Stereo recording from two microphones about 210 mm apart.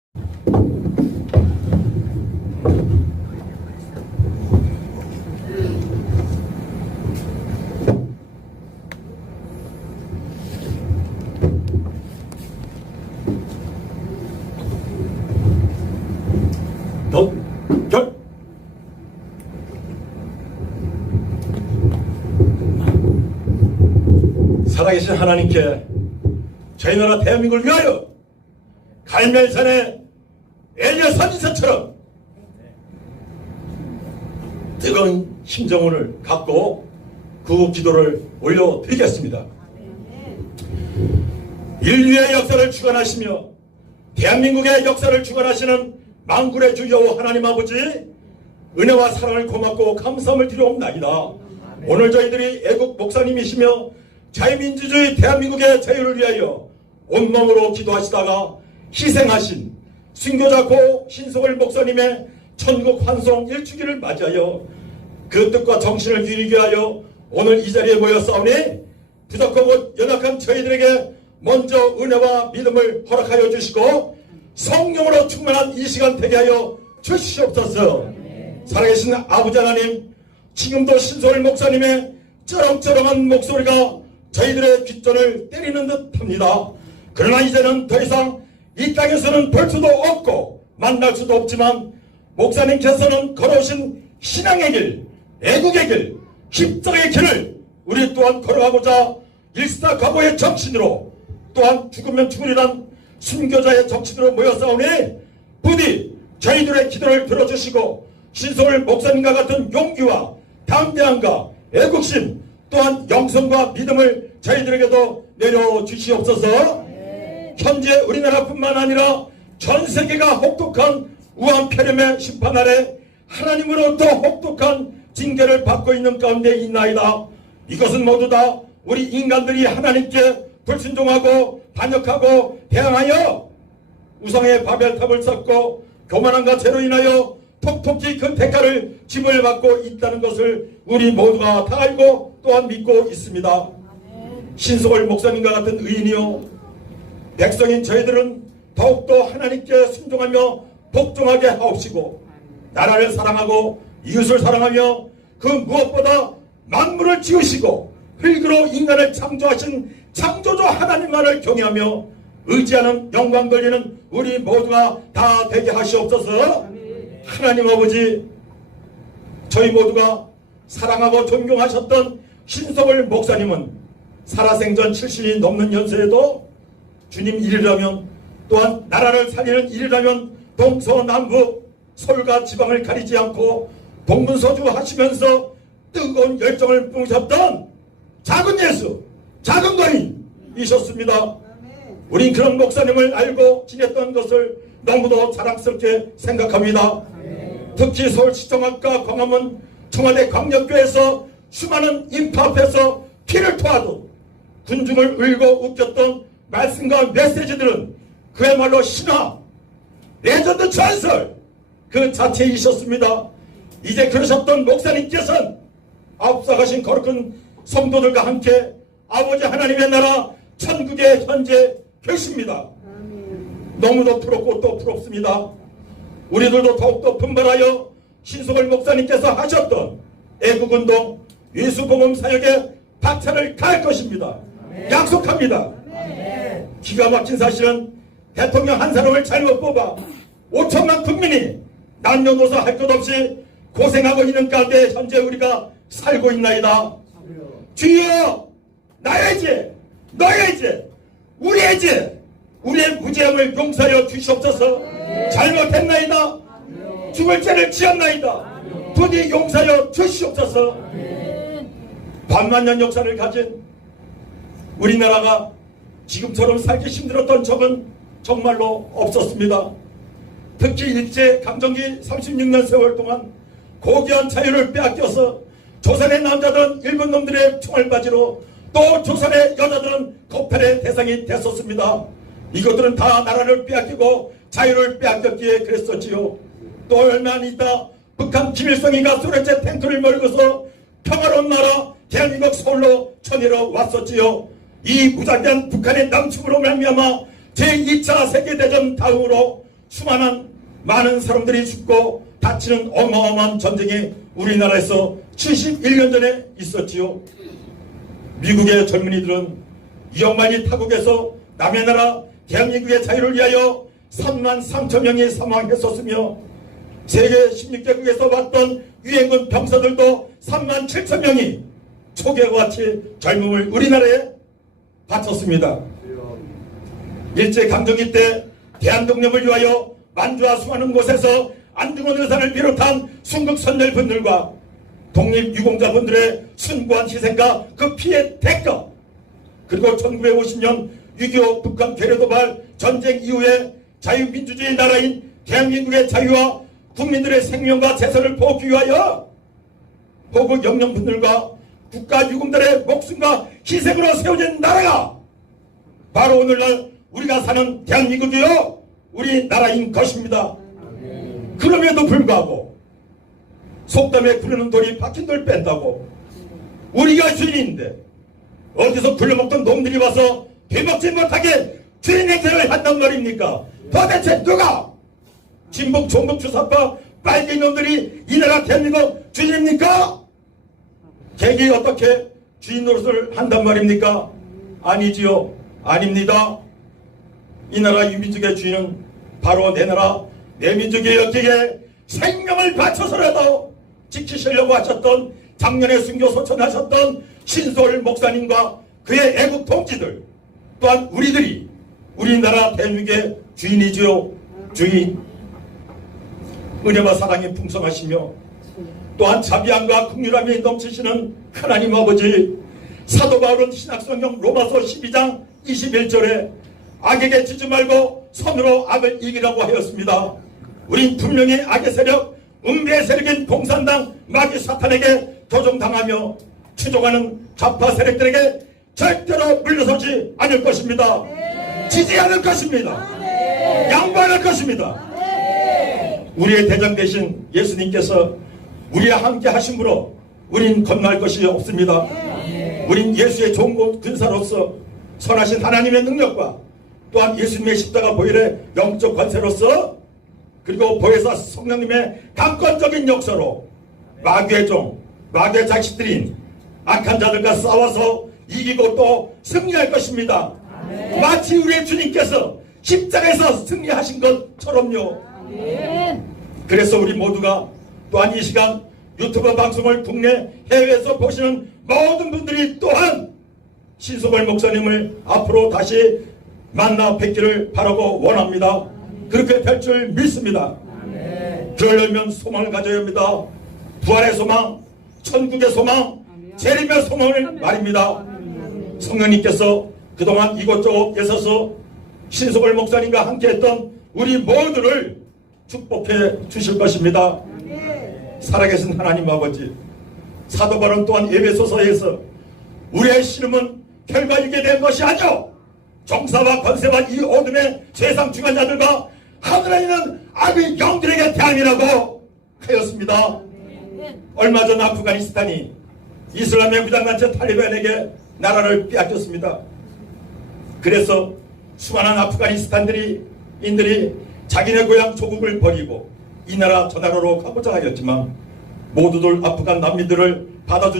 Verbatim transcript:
던결! 살아계신 하나님께 저희 나라 대한민국을 위하여 갈멜산의 엘리야 선지자처럼 뜨거운 심정을 갖고 구국 기도를 올려드리겠습니다. 인류의 역사를 주관하시며 대한민국의 역사를 주관하시는 만군의 주 여호와 하나님 아버지, 은혜와 사랑을 고맙고 감사함을 드리옵나이다. 오늘 저희들이 애국 목사님이시며 자유민주주의 대한민국의 자유를 위하여 온몸으로 기도하시다가 희생하신 순교자 고 신성월 목사님의 천국 환송 일주기를 맞이하여 그 뜻과 정신을 이루기 위하여 오늘 이 자리에 모였사오니 부족하고 연약한 저희들에게 먼저 은혜와 믿음을 허락하여 주시고 성령으로 충만한 이 시간 되게 하여 주시옵소서. 살아계신 아버지 하나님, 지금도 신성월 목사님의 쩌렁쩌렁한 목소리가 저희들의 귓전을 때리는 듯합니다. 그러나 이제는 더 이상 이 땅에서는 볼 수도 없고 만날 수도 없지만 목사님께서는 걸어오신 신앙의 길, 애국의 길, 십자가의 길을 우리 또한 걸어가고자 일사각오의 정신으로 또한 죽으면 죽으리란 순교자의 정신으로 모여싸우니 부디 저희들의 기도를 들어주시고 신성월 목사님과 같은 용기와 담대함과 애국심 또한 영성과 믿음을 저희들에게도 내려주시옵소서. 네. 현재 우리나라뿐만 아니라 전 세계가 혹독한 우한 폐렴의 심판 아래 하나님으로부터 혹독한 징계를 받고 있는 가운데 있나이다. 이것은 모두 다 우리 인간들이 하나님께 불순종하고 반역하고 대항하여 우상의 바벨탑을 쌓고 교만함과 죄로 인하여 톡톡히 그 대가를 짐을 받고 있다는 것을 우리 모두가 다 알고 또한 믿고 있습니다. 신성월 목사님과 같은 의인이요 백성인 저희들은 더욱더 하나님께 순종하며 복종하게 하옵시고 나라를 사랑하고 이웃을 사랑하며 그 무엇보다 만물을 지으시고 흙으로 인간을 창조하신 창조주 하나님만을 경외하며 의지하는 영광 걸리는 우리 모두가 다 되게 하시옵소서. 하나님 아버지, 저희 모두가 사랑하고 존경하셨던 신성월 목사님은 살아생전 칠십이 넘는 연세에도 주님 일이라면 또한 나라를 살리는 일이라면 동서남북 서울과 지방을 가리지 않고 동분서주 하시면서 뜨거운 열정을 뿜으셨던 작은 예수, 작은 거인이셨습니다. 우린 그런 목사님을 알고 지냈던 것을 너무도 자랑스럽게 생각합니다. 특히 서울시청학과 광화문 청와대 광역교회에서 수많은 인파 앞에서 피를 토하듯 군중을 울고 웃겼던 말씀과 메시지들은 그야말로 신화, 레전드 전설 그 자체이셨습니다. 이제 그러셨던 목사님께서는 앞서가신 거룩한 성도들과 함께 아버지 하나님의 나라 천국에 현재 계십니다. 너무도 부럽고 또 부럽습니다. 우리들도 더욱더 분발하여 신성월 목사님께서 하셨던 애국운동 예수복음 사역에 박차를 가할 것입니다. 네. 약속합니다. 네. 기가 막힌 사실은 대통령 한 사람을 잘못 뽑아 오천만 국민이 남녀노소 할 것 없이 고생하고 있는 가운데 현재 우리가 살고 있나이다. 주여, 나의 죄, 너의 죄, 우리의 죄, 우리의 무죄함을 용서하여 주시옵소서. 네. 잘못했나이다. 네. 죽을 죄를 지었나이다. 네. 부디 용서하여 주시옵소서. 네. 반만년 역사를 가진 우리나라가 지금처럼 살기 힘들었던 적은 정말로 없었습니다. 특히 일제강점기 삼십육 년 세월 동안 고귀한 자유를 빼앗겨서 조선의 남자들은 일본 놈들의 총알바지로 또 조선의 여자들은 거팔의 대상이 됐었습니다. 이것들은 다 나라를 빼앗기고 자유를 빼앗겼기에 그랬었지요. 또 얼마 안 있다 북한 김일성이가 소련제 탱크를 몰고서 평화로운 나라 대한민국 서울로 쳐내려 왔었지요. 이 무자비한 북한의 남침으로 말미암아 제이 차 세계대전 다음으로 수많은 많은 사람들이 죽고 다치는 어마어마한 전쟁이 우리나라에서 칠십일 년 전에 있었지요. 미국의 젊은이들은 이 양반이 타국에서 남의 나라 대한민국의 자유를 위하여 삼만 삼천 명이 사망했었으며 세계 십육 개국에서 왔던 유엔군 병사들도 삼만 칠천 명이 초계와 같이 젊음을 우리나라에 바쳤습니다. 일제강점기 때 대한독립을 위하여 만주와 수많은 곳에서 안중근 의사를 비롯한 순국선열분들과 독립유공자분들의 숭고한 희생과 그 피해 대가, 그리고 천구백오십 년 육이오 북한 괴뢰도발 전쟁 이후에 자유민주주의 나라인 대한민국의 자유와 국민들의 생명과 재산을 보호하기 위하여 호국 영령분들과 국가유공들의 목숨과 희생으로 세워진 나라가 바로 오늘날 우리가 사는 대한민국이요 우리나라인 것입니다. 그럼에도 불구하고 속담에 굴르는 돌이 박힌 돌 뺀다고 우리가 주인인데 어디서 굴러먹던 놈들이 와서 되먹지 못하게 주인 행세를 한단 말입니까? 도대체 누가? 진북 종북 주사파 빨갱이 놈들이 이 나라 대한민국 주인입니까? 객이 어떻게 주인 노릇을 한단 말입니까? 아니지요. 아닙니다. 이 나라 유민족의 주인은 바로 내 나라 내 민족의 역기에 생명을 바쳐서라도 지키시려고 하셨던 작년에 순교 소천하셨던 신솔 목사님과 그의 애국 동지들 또한 우리들이 우리나라 대한민국의 주인이지요. 주인. 은혜와 사랑이 풍성하시며 또한 자비함과 긍휼함이 넘치시는 하나님 아버지, 사도 바울은 신약성경 로마서 십이 장 이십일 절에 악에게 지지 말고 선으로 악을 이기라고 하였습니다. 우린 분명히 악의 세력, 음배의 세력인 공산당 마귀 사탄에게 조종당하며 추종하는 좌파 세력들에게 절대로 물러서지 않을 것입니다. 네. 지지 않을 것입니다. 네. 양보할 것입니다. 네. 우리의 대장 되신 예수님께서 우리와 함께 하심으로 우린 겁날 것이 없습니다. 네. 우린 예수의 좋은 군사로서 선하신 하나님의 능력과 또한 예수님의 십자가 보혈의 영적 관세로서 그리고 보혜사 성령님의 강권적인 역사로 마귀의 종, 마귀의 자식들인 악한 자들과 싸워서 이기고 또 승리할 것입니다. 아멘. 마치 우리의 주님께서 십자가에서 승리하신 것처럼요. 아멘. 그래서 우리 모두가 또한 이 시간 유튜브 방송을 국내 해외에서 보시는 모든 분들이 또한 신소걸 목사님을 앞으로 다시 만나 뵙기를 바라고 원합니다. 그렇게 될 줄 믿습니다. 그러려면 소망을 가져야 합니다. 부활의 소망, 천국의 소망, 재림의 소망을 말입니다. 성령님께서 그동안 이곳저곳 계셔서 신소걸 목사님과 함께했던 우리 모두를 축복해 주실 것입니다. 살아계신 하나님 아버지, 사도 바울은 또한 에베소서에서 우리의 씨름은 결과이게 된 것이 아니오 정사와 권세와 이 어둠의 세상 중한 자들과 하늘에 있는 악의 영들에게 대항이라고 하였습니다. 얼마 전 아프가니스탄이 이슬람의 무장단체 탈리반에게 나라를 빼앗겼습니다. 그래서 수많은 아프가니스탄들이 인들이 자기네 고향 조국을 버리고 이 나라 저 나라로 가고자 하였지만 모두들 아프간 난민들을 받아주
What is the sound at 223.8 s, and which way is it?
Speech, 55° right (ahead or behind).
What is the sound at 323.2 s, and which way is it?
A man's voice, 55° right (ahead or behind).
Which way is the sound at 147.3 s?
55° right (ahead or behind).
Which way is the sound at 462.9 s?
55° right (ahead or behind).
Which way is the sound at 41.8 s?
55° right (ahead or behind).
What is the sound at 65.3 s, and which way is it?
A man's voice, 55° right (ahead or behind).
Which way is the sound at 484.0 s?
55° right (ahead or behind).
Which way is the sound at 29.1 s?
55° right (ahead or behind).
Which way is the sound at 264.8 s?
55° right (ahead or behind).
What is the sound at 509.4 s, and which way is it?
A man's voice, 55° right (ahead or behind).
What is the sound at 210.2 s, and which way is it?
Speech, 55° right (ahead or behind).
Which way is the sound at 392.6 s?
55° right (ahead or behind).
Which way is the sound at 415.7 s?
55° right (ahead or behind).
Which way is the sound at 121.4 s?
55° right (ahead or behind).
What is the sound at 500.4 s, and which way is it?
A man's voice, 55° right (ahead or behind).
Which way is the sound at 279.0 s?
55° right (ahead or behind).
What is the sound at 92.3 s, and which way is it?
A man's voice, 55° right (ahead or behind).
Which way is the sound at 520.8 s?
55° right (ahead or behind).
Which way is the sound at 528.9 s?
55° right (ahead or behind).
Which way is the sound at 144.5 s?
55° right (ahead or behind).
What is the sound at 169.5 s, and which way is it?
Speech, 55° right (ahead or behind).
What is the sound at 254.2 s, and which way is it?
Speech, 55° right (ahead or behind).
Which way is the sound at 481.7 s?
55° right (ahead or behind).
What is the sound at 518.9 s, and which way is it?
A man's voice, 55° right (ahead or behind).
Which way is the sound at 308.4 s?
55° right (ahead or behind).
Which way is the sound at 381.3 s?
55° right (ahead or behind).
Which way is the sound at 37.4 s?
55° right (ahead or behind).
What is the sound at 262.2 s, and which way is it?
Speech, 55° right (ahead or behind).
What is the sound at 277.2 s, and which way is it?
A man's voice, 55° right (ahead or behind).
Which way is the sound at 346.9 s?
55° right (ahead or behind).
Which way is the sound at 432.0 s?
55° right (ahead or behind).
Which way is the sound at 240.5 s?
55° right (ahead or behind).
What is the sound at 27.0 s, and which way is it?
A man's voice, 55° right (ahead or behind).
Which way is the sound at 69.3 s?
55° right (ahead or behind).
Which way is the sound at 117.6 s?
55° right (ahead or behind).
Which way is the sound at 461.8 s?
55° right (ahead or behind).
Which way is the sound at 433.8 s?
55° right (ahead or behind).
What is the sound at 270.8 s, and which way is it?
Speech, 55° right (ahead or behind).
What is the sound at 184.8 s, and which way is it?
Speech, 55° right (ahead or behind).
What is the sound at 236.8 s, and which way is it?
A man's voice, 55° right (ahead or behind).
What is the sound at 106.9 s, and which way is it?
A man's voice, 55° right (ahead or behind).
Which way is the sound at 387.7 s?
55° right (ahead or behind).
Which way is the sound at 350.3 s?
55° right (ahead or behind).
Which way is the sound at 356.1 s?
55° right (ahead or behind).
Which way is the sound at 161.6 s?
55° right (ahead or behind).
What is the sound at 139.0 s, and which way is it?
A man's voice, 55° right (ahead or behind).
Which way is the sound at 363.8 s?
55° right (ahead or behind).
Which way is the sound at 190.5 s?
55° right (ahead or behind).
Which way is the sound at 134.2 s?
55° right (ahead or behind).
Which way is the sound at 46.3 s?
55° right (ahead or behind).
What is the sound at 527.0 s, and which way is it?
A man's voice, 55° right (ahead or behind).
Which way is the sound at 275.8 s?
55° right (ahead or behind).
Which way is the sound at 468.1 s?
55° right (ahead or behind).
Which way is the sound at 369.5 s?
55° right (ahead or behind).